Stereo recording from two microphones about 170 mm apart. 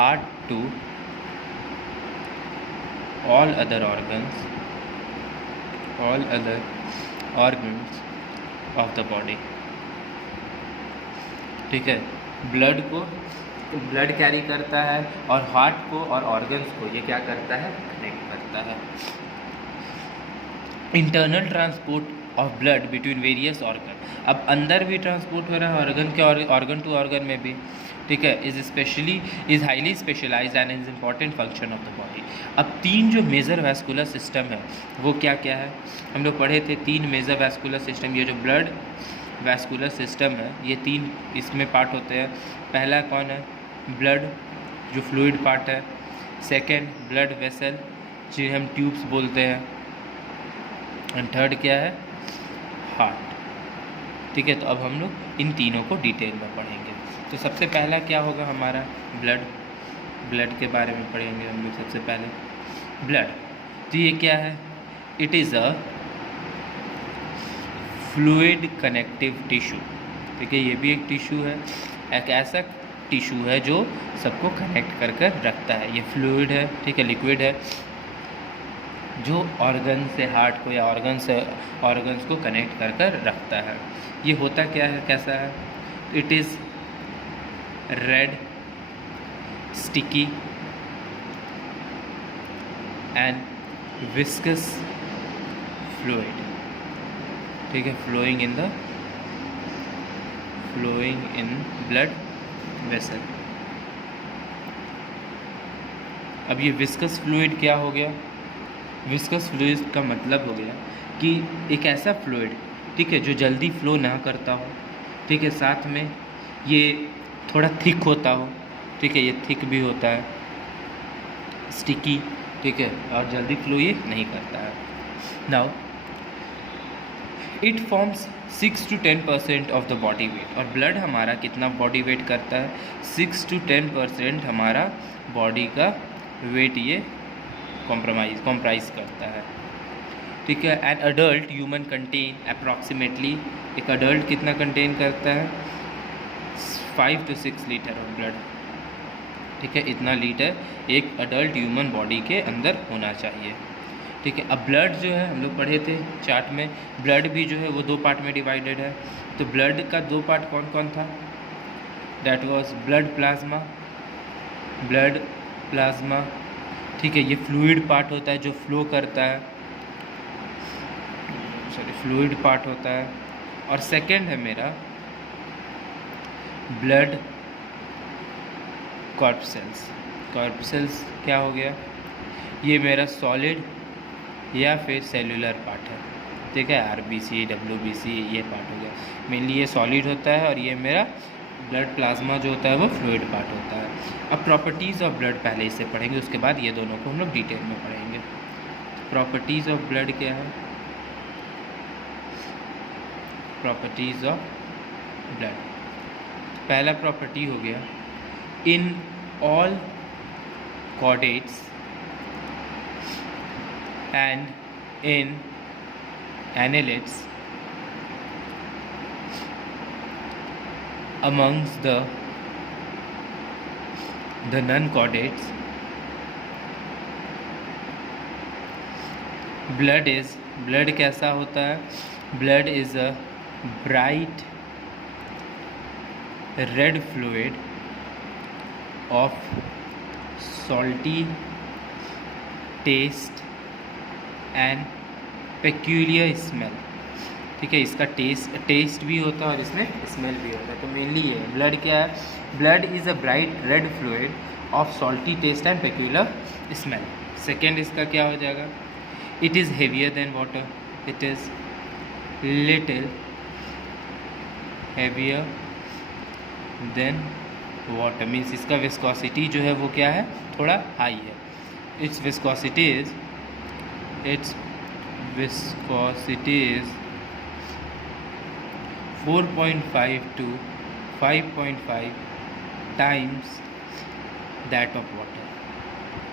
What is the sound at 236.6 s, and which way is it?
Speech, 50° right (ahead or behind).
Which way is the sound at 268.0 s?
45° right (ahead or behind).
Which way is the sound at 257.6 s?
45° right (ahead or behind).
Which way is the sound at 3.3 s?
55° right (ahead or behind).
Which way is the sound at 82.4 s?
55° right (ahead or behind).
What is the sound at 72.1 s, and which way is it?
Speech, 45° right (ahead or behind).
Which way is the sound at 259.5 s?
45° right (ahead or behind).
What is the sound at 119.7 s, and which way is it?
A man's voice, 45° right (ahead or behind).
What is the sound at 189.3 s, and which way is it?
A man's voice, 45° right (ahead or behind).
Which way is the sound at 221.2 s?
50° right (ahead or behind).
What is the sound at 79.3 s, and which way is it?
Speech, 40° right (ahead or behind).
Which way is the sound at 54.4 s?
45° right (ahead or behind).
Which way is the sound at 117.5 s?
50° right (ahead or behind).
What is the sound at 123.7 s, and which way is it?
A man's voice, 50° right (ahead or behind).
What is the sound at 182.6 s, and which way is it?
A man's voice, 50° right (ahead or behind).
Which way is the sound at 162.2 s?
55° right (ahead or behind).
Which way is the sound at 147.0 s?
50° right (ahead or behind).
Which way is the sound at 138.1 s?
45° right (ahead or behind).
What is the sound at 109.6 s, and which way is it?
Speech, 55° right (ahead or behind).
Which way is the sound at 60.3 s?
55° right (ahead or behind).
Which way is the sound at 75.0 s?
45° right (ahead or behind).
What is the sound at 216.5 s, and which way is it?
Speech, 55° right (ahead or behind).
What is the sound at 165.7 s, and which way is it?
A man's voice, 55° right (ahead or behind).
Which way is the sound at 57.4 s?
40° right (ahead or behind).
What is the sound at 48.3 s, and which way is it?
Speech, 50° right (ahead or behind).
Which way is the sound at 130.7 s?
55° right (ahead or behind).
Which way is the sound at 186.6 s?
45° right (ahead or behind).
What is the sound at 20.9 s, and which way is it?
Speech, 50° right (ahead or behind).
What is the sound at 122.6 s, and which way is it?
Speech, 35° right (ahead or behind).